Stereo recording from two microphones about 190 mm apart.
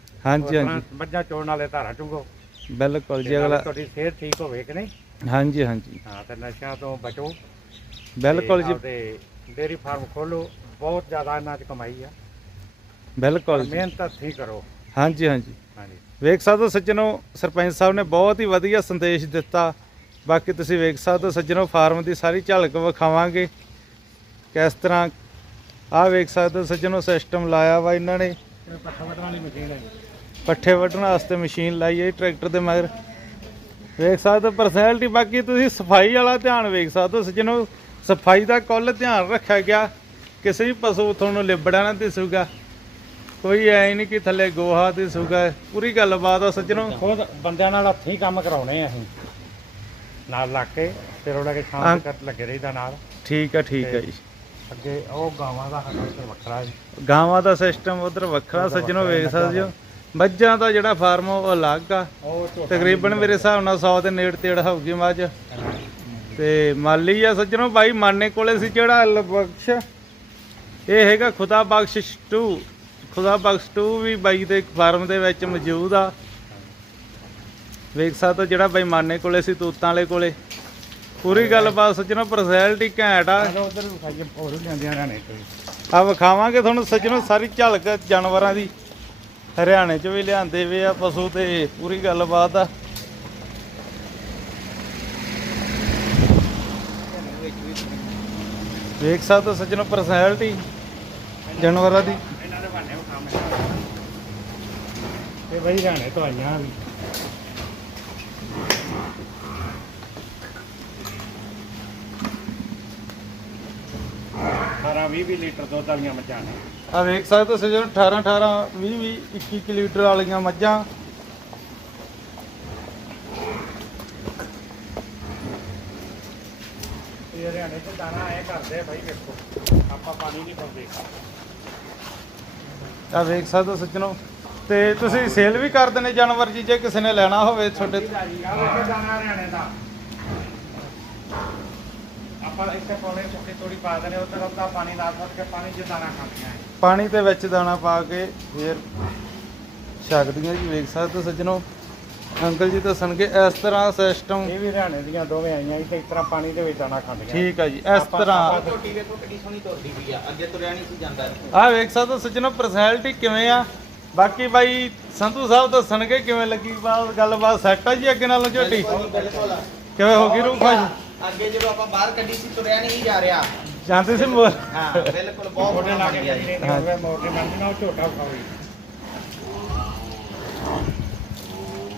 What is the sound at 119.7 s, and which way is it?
Speech, 10° left (ahead or behind).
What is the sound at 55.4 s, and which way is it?
Speech, 10° left (ahead or behind).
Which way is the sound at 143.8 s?
5° left (ahead or behind).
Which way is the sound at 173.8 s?
5° left (ahead or behind).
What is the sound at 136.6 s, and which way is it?
Speech, centre (ahead or behind).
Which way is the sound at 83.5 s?
35° left (ahead or behind).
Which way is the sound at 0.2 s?
5° left (ahead or behind).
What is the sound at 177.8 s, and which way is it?
Speech, 50° left (ahead or behind).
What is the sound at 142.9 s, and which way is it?
Speech, 20° right (ahead or behind).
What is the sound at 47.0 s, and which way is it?
Speech, 35° left (ahead or behind).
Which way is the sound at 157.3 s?
5° left (ahead or behind).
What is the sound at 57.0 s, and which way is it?
Speech, 5° left (ahead or behind).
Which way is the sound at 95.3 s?
55° right (ahead or behind).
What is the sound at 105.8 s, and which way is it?
Speech, 50° right (ahead or behind).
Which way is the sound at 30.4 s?
5° left (ahead or behind).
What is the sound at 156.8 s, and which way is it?
Speech, 25° left (ahead or behind).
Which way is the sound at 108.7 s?
10° right (ahead or behind).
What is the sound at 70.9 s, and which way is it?
Speech, 5° left (ahead or behind).